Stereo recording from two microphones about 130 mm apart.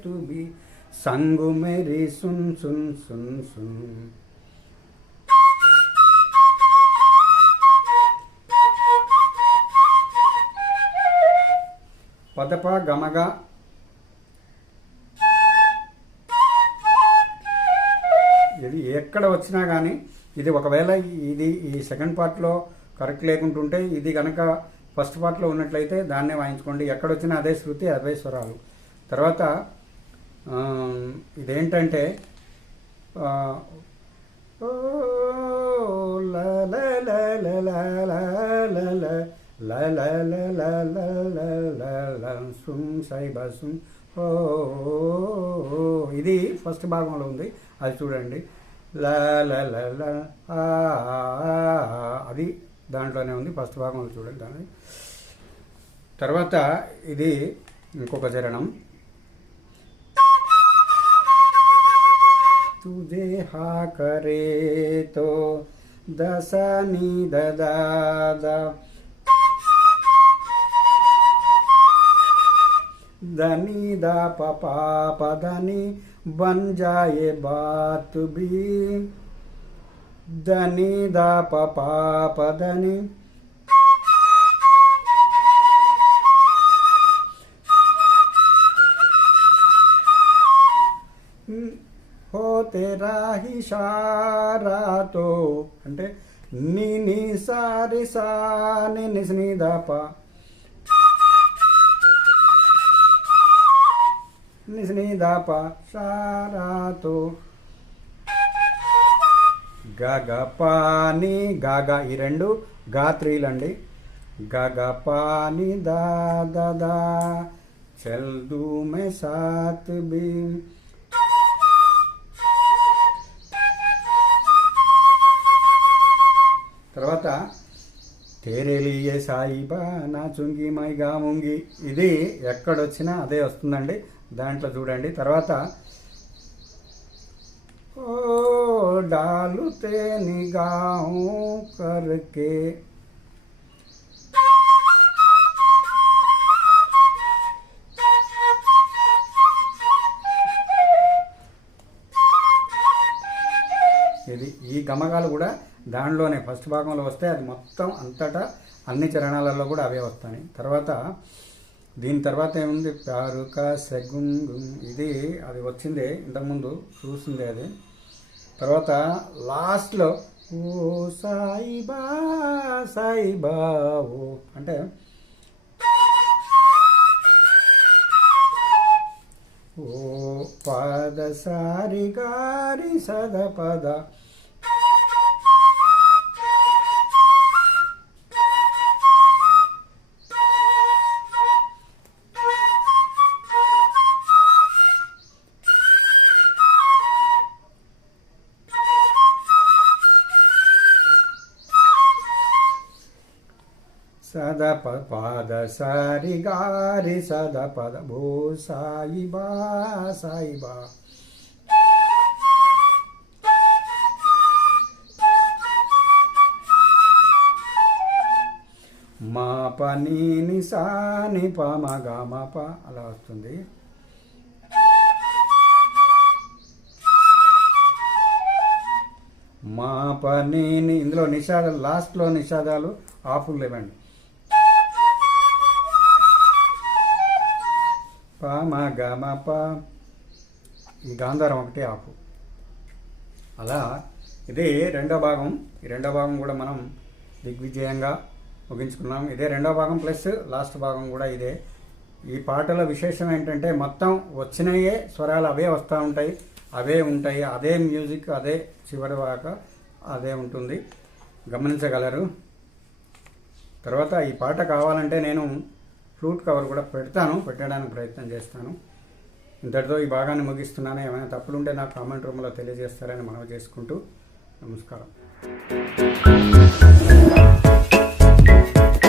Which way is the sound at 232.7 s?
20° right (ahead or behind).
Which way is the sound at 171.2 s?
30° right (ahead or behind).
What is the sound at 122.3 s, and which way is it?
Flute, 40° right (ahead or behind).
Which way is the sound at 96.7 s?
35° right (ahead or behind).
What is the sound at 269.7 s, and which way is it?
Speech, 20° right (ahead or behind).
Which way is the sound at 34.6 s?
30° right (ahead or behind).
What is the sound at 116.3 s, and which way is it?
Mantra, 30° right (ahead or behind).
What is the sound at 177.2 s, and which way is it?
Music, 35° right (ahead or behind).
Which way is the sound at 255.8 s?
20° right (ahead or behind).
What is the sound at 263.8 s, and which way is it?
Speech, 20° right (ahead or behind).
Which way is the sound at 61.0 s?
30° right (ahead or behind).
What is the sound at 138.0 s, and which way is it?
Mantra, 35° right (ahead or behind).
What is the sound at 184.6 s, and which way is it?
Flute, 40° right (ahead or behind).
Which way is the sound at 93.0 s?
25° right (ahead or behind).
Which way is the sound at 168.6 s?
35° right (ahead or behind).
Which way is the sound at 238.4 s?
20° right (ahead or behind).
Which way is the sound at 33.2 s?
25° right (ahead or behind).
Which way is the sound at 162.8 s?
30° right (ahead or behind).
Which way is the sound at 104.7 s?
25° right (ahead or behind).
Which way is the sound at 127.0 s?
20° right (ahead or behind).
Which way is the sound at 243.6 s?
15° right (ahead or behind).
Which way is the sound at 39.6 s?
25° right (ahead or behind).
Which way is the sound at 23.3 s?
20° right (ahead or behind).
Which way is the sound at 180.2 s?
25° right (ahead or behind).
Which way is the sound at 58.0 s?
25° right (ahead or behind).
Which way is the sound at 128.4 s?
30° right (ahead or behind).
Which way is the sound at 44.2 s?
20° right (ahead or behind).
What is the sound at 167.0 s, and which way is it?
Speech, 15° right (ahead or behind).